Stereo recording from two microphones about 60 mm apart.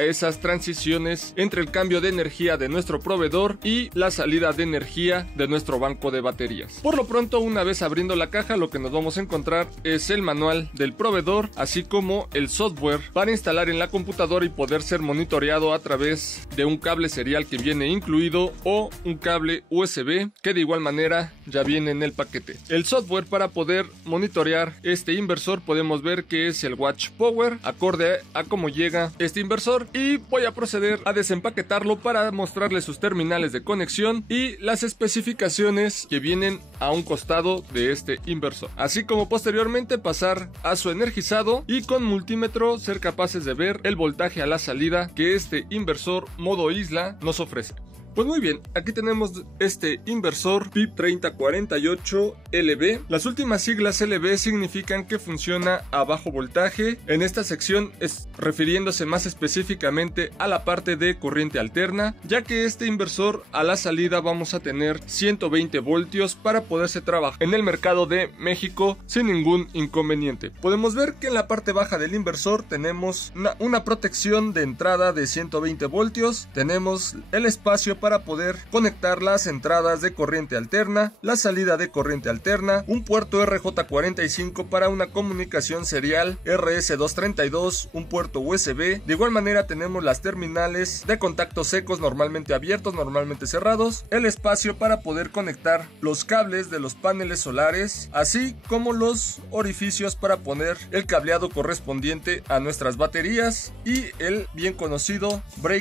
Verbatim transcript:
esas transiciones entre el cambio de energía de nuestro proveedor y la salida de energía de nuestro banco de baterías. Por lo pronto, una vez abriendo la caja, lo que nos vamos a encontrar es el manual del proveedor, así como el software para instalar en la computadora y poder ser monitoreado a través de un cable serial que viene incluido o un cable U S B que de igual manera ya viene en el paquete. El software para poder monitorear este inversor podemos ver que es el Watch Power, acorde a cómo llega este inversor, y voy a proceder a desempaquetarlo para mostrarles sus terminales de conexión y las especificaciones que vienen a un costado de este inversor, así como posteriormente pasar a su energizado y con multímetro ser capaces de ver el voltaje a la salida que este inversor modo isla nos ofrece. Pues muy bien, aquí tenemos este inversor P I P treinta cuarenta y ocho L V. Las últimas siglas L V significan que funciona a bajo voltaje. En esta sección es refiriéndose más específicamente a la parte de corriente alterna, ya que este inversor a la salida vamos a tener ciento veinte voltios para poderse trabajar en el mercado de México sin ningún inconveniente. Podemos ver que en la parte baja del inversor tenemos una, una protección de entrada de ciento veinte voltios, tenemos el espacio para poder conectar las entradas de corriente alterna, la salida de corriente alterna, un puerto R J cuarenta y cinco para una comunicación serial R S doscientos treinta y dos, un puerto U S B. De igual manera tenemos las terminales de contactos secos, normalmente abiertos, normalmente cerrados, el espacio para poder conectar los cables de los paneles solares, así como los orificios para poner el cableado correspondiente a nuestras baterías y el bien conocido break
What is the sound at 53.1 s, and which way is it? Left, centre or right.
Speech, left.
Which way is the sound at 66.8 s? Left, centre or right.
Left.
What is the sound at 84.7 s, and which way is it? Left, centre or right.
Speech, left.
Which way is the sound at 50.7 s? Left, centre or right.
Left.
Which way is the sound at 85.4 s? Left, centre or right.
Left.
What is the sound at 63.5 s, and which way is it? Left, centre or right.
A man's voice, centre.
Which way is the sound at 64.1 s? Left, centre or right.
Centre.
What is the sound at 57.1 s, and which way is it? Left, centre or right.
Speech, left.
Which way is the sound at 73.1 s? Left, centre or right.
Left.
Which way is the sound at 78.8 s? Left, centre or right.
Left.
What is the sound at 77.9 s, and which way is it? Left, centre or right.
Speech, left.